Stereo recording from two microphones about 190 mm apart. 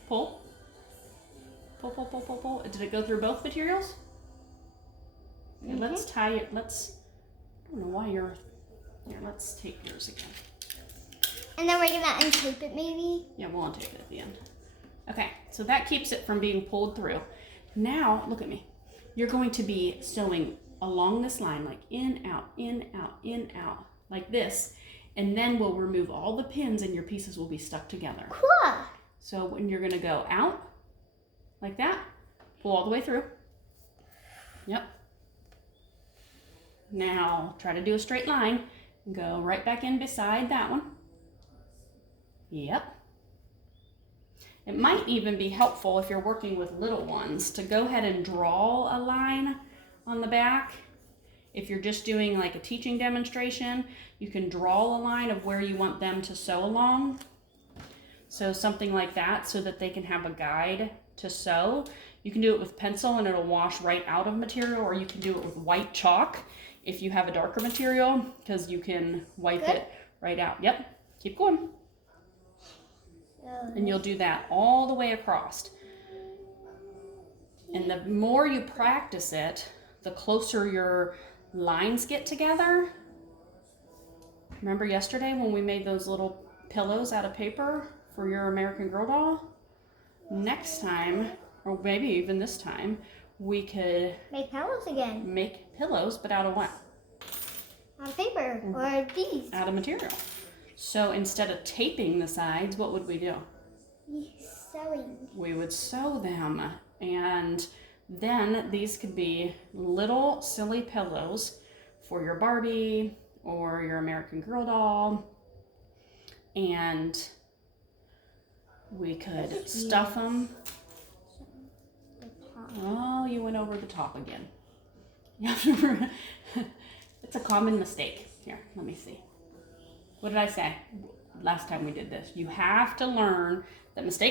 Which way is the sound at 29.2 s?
40° right (ahead or behind).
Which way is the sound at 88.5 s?
55° right (ahead or behind).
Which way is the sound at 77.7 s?
50° right (ahead or behind).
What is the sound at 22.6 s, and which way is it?
Speech, 45° right (ahead or behind).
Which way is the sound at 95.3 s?
55° right (ahead or behind).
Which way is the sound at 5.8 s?
40° right (ahead or behind).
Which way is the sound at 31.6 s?
45° right (ahead or behind).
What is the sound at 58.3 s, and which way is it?
Speech, 50° right (ahead or behind).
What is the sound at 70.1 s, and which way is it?
A woman's voice, 50° right (ahead or behind).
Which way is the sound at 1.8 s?
45° right (ahead or behind).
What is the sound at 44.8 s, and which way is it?
Speech, 50° right (ahead or behind).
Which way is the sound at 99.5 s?
50° right (ahead or behind).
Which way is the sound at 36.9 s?
55° right (ahead or behind).